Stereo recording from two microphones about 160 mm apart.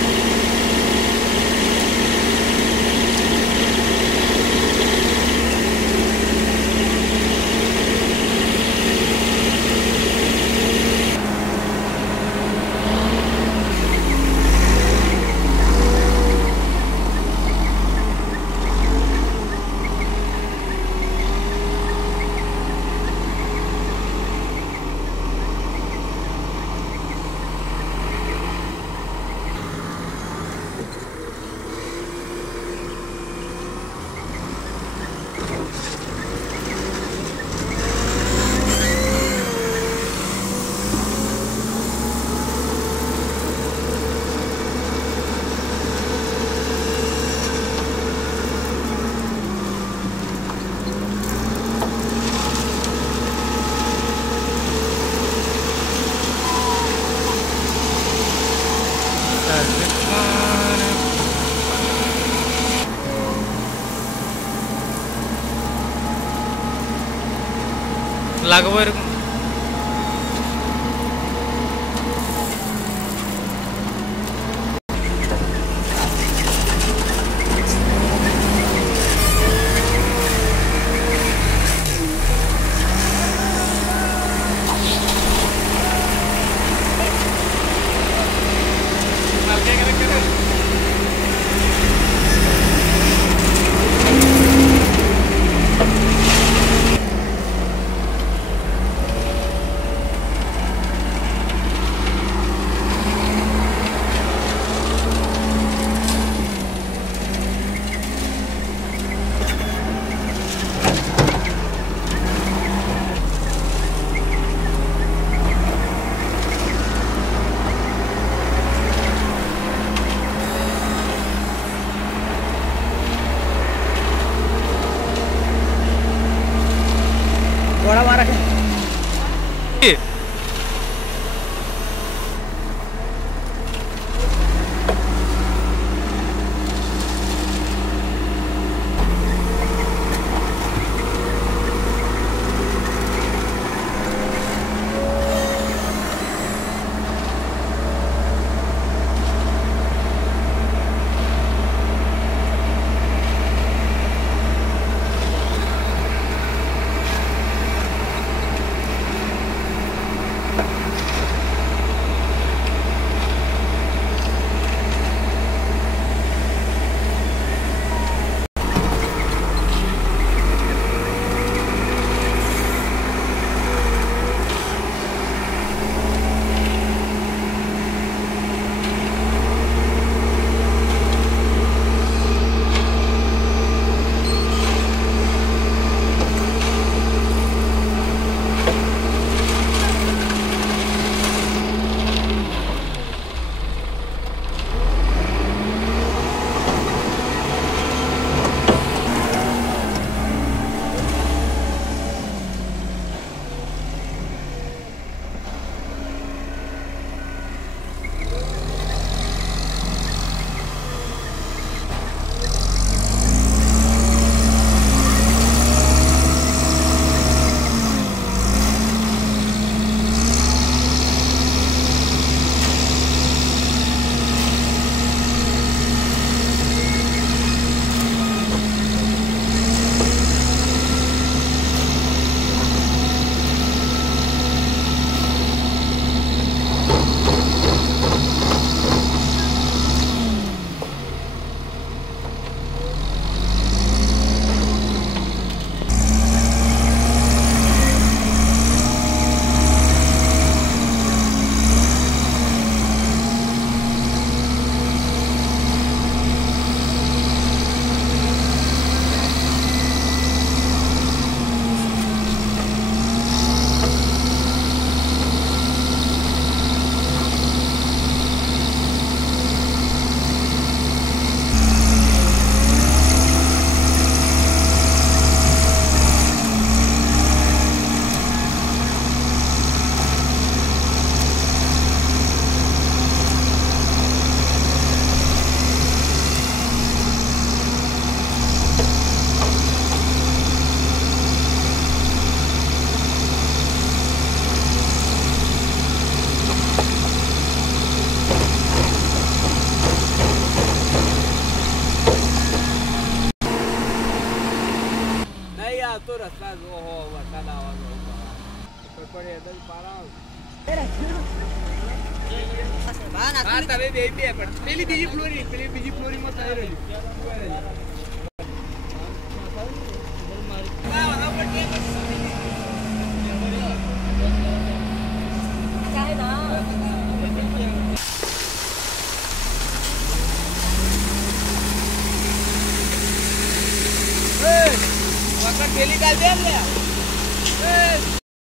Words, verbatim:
লাগবো এরকম बड़ा मारा है Todas atrás do rolo, cada hora foi correndo de parar. Ah, tá bem, bem, bem. Peli biji flori, peli biji flori mata hai rahi. Não, não porque cai não. Ei! Ele tá vendo, Léo?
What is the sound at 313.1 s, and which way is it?
Speech, 60° right (ahead or behind).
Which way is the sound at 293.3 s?
20° right (ahead or behind).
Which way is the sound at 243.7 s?
25° right (ahead or behind).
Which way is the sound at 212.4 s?
25° right (ahead or behind).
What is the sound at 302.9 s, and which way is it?
Vacuum cleaner, 20° right (ahead or behind).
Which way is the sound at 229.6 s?
40° right (ahead or behind).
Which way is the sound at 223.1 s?
50° right (ahead or behind).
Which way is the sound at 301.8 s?
20° right (ahead or behind).